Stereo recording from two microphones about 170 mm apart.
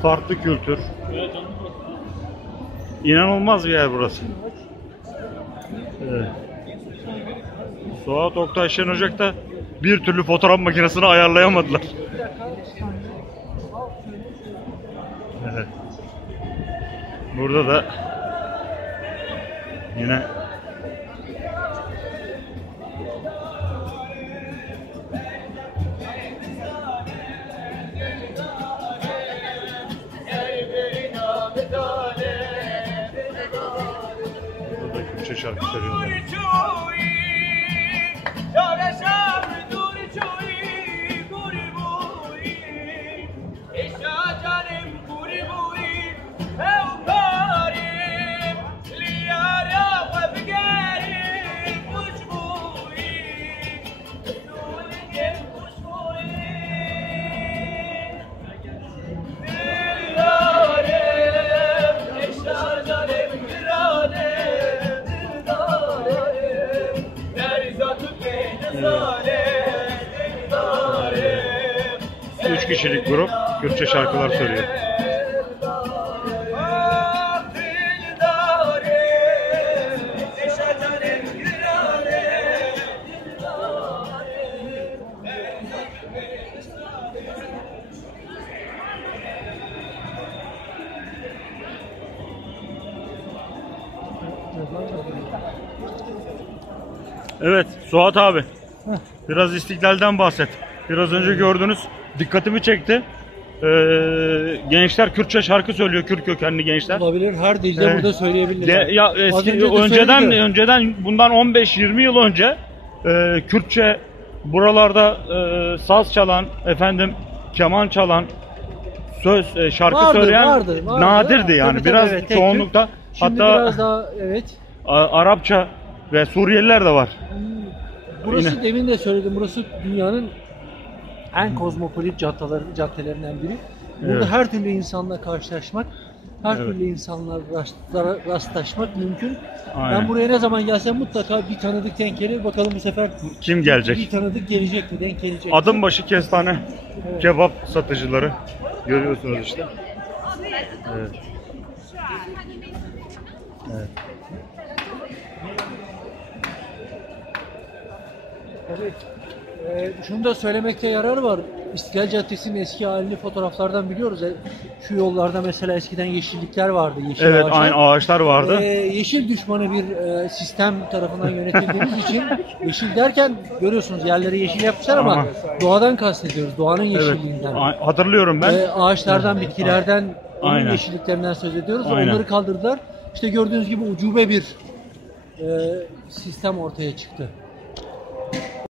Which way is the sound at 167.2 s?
20° left (ahead or behind).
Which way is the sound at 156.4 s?
90° right.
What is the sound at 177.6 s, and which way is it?
A man's voice, 20° left (ahead or behind).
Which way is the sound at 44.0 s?
Centre (ahead or behind).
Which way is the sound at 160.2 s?
20° right (ahead or behind).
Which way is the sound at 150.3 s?
70° left (ahead or behind).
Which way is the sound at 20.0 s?
20° left (ahead or behind).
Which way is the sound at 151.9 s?
30° left (ahead or behind).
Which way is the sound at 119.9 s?
30° right (ahead or behind).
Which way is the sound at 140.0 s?
25° right (ahead or behind).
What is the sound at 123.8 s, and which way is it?
A man's voice, 20° right (ahead or behind).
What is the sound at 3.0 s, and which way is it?
A man's voice, 15° left (ahead or behind).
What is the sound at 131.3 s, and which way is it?
A man's voice, 15° right (ahead or behind).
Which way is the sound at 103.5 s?
10° left (ahead or behind).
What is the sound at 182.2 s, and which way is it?
A man's voice, 20° right (ahead or behind).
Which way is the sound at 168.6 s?
45° right (ahead or behind).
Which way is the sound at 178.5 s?
30° right (ahead or behind).